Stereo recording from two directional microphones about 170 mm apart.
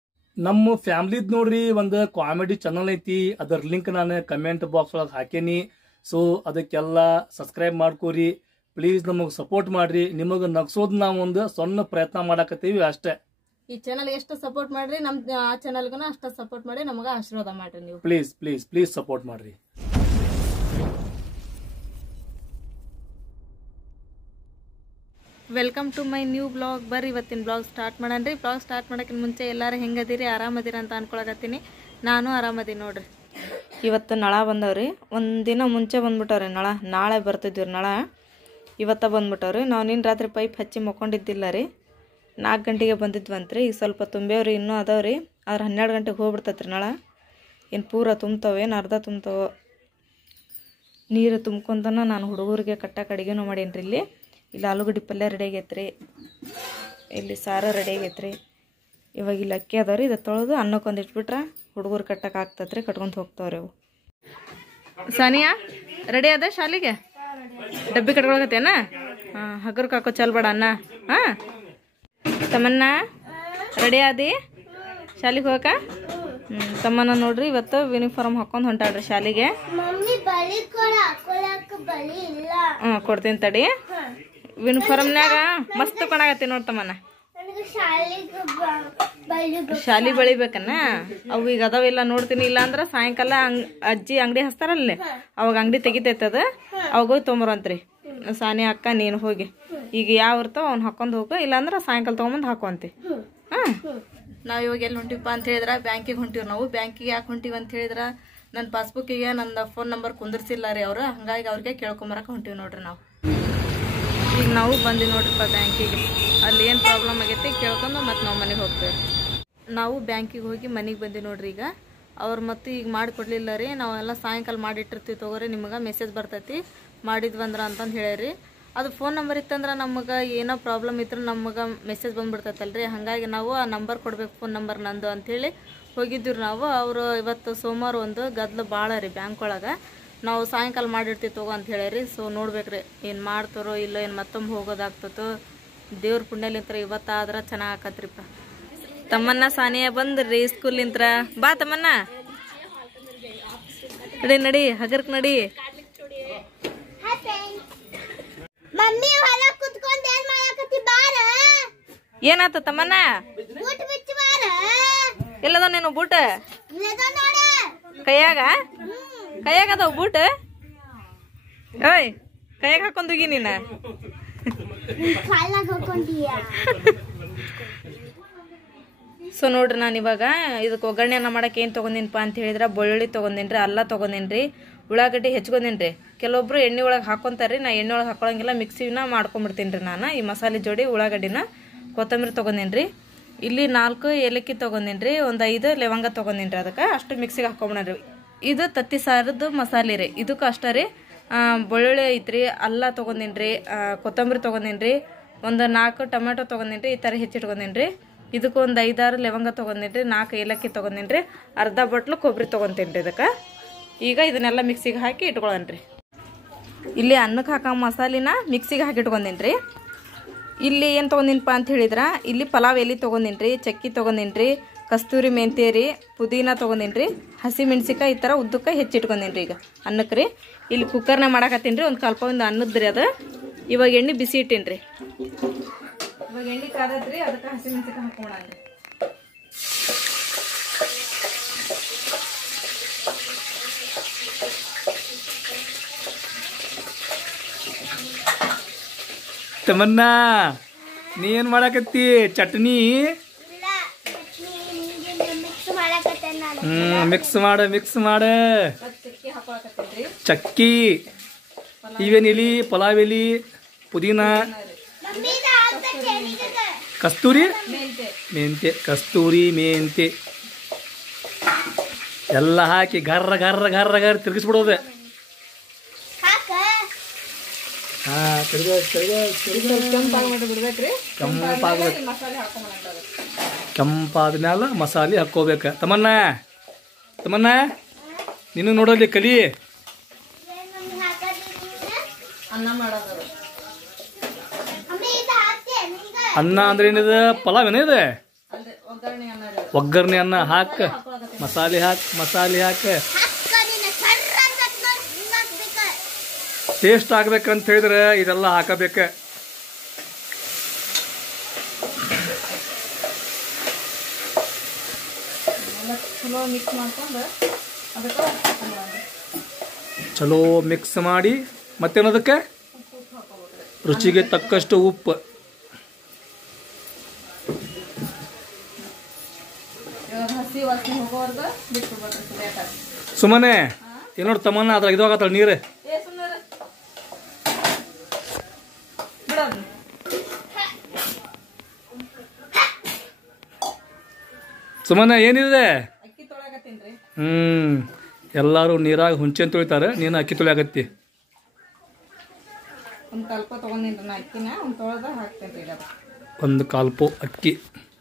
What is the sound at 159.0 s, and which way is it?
A child's voice, 20° right (ahead or behind).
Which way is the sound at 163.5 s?
20° right (ahead or behind).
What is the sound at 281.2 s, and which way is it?
Speech, 10° left (ahead or behind).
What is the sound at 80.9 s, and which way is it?
A child's voice, 25° right (ahead or behind).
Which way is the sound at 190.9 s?
Centre (ahead or behind).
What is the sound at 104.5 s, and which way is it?
Speech, centre (ahead or behind).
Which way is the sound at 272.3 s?
Centre (ahead or behind).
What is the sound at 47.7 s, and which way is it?
Speech, centre (ahead or behind).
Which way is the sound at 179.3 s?
5° right (ahead or behind).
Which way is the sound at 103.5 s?
10° right (ahead or behind).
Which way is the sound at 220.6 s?
5° right (ahead or behind).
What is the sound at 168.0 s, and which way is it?
A woman's voice, 10° right (ahead or behind).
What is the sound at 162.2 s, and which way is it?
Speech, 5° right (ahead or behind).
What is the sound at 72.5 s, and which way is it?
A woman's voice, 10° right (ahead or behind).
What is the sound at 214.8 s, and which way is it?
A woman's voice, centre (ahead or behind).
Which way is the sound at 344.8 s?
5° right (ahead or behind).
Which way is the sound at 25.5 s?
5° right (ahead or behind).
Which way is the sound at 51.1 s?
5° right (ahead or behind).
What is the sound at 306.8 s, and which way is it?
Speech, 5° right (ahead or behind).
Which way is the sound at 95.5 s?
10° right (ahead or behind).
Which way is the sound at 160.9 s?
20° right (ahead or behind).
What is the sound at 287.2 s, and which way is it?
Speech, 5° right (ahead or behind).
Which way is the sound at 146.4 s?
10° right (ahead or behind).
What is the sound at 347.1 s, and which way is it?
A man's voice, 5° right (ahead or behind).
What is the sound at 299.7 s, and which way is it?
Speech, 5° right (ahead or behind).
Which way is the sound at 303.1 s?
20° right (ahead or behind).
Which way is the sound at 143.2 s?
5° right (ahead or behind).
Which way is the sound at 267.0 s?
5° right (ahead or behind).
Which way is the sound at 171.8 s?
10° right (ahead or behind).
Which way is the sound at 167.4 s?
20° right (ahead or behind).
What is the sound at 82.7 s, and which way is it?
A woman's voice, 10° right (ahead or behind).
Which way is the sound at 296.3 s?
10° right (ahead or behind).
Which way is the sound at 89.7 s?
5° right (ahead or behind).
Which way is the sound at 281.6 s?
Centre (ahead or behind).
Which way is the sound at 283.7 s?
5° left (ahead or behind).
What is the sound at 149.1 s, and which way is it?
A woman's voice, centre (ahead or behind).